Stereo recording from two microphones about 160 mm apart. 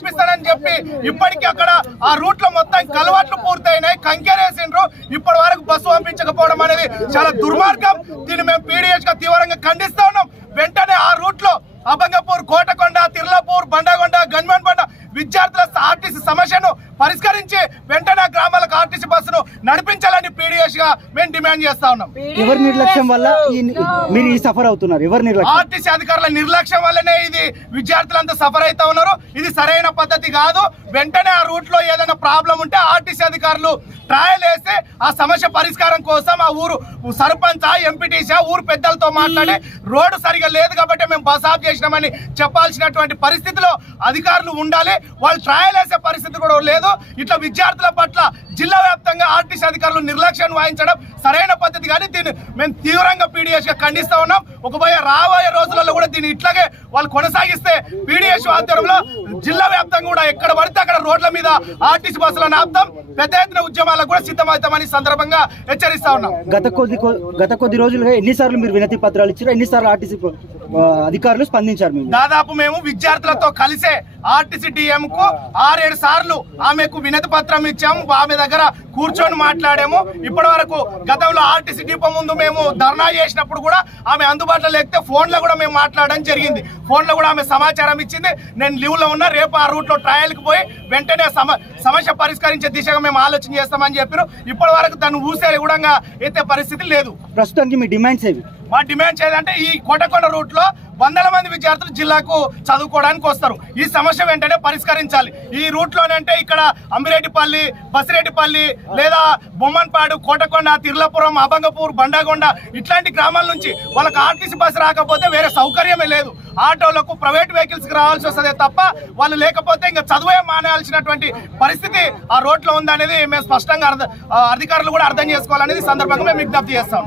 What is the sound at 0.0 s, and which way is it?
Speech, 10° right (ahead or behind).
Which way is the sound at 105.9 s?
10° right (ahead or behind).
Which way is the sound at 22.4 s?
65° right (ahead or behind).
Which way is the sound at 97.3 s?
75° right (ahead or behind).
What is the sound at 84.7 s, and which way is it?
A man's voice, 10° right (ahead or behind).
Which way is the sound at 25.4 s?
10° right (ahead or behind).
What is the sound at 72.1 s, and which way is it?
A man's voice, 10° right (ahead or behind).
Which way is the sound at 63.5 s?
10° right (ahead or behind).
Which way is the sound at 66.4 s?
70° right (ahead or behind).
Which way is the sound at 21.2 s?
15° right (ahead or behind).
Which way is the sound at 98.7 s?
5° right (ahead or behind).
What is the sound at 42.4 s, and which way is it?
Speech, 10° right (ahead or behind).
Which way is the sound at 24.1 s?
70° right (ahead or behind).